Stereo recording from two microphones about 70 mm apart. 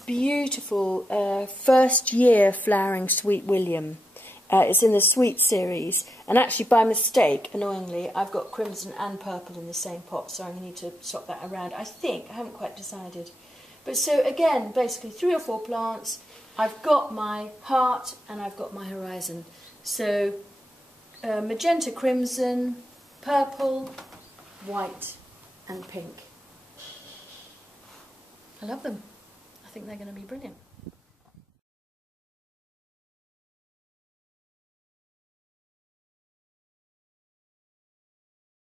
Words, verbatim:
beautiful uh, first year flowering Sweet William. Uh, it's in the Sweet series, and actually by mistake, annoyingly, I've got crimson and purple in the same pot, so I'm going to need to swap that around. I think, I haven't quite decided. But so again, basically three or four plants, I've got my heart and I've got my horizon. So uh, magenta, crimson, purple, white and pink. I love them. I think they're going to be brilliant.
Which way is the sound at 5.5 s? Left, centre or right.
Left.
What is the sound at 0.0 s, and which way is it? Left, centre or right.
A woman's voice, centre.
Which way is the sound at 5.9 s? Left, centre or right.
Left.